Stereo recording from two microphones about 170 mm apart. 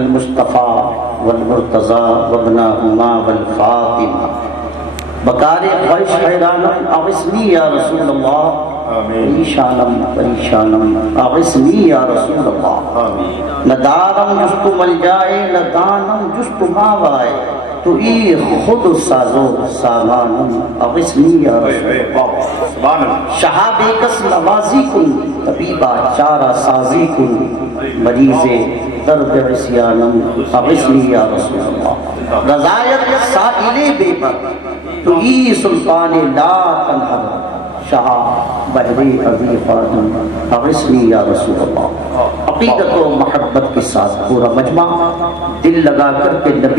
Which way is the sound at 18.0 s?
25° right (ahead or behind).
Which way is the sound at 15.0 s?
25° right (ahead or behind).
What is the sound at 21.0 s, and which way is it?
A man's voice, 25° right (ahead or behind).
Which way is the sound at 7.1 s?
25° right (ahead or behind).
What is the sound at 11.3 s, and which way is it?
A man's voice, 25° right (ahead or behind).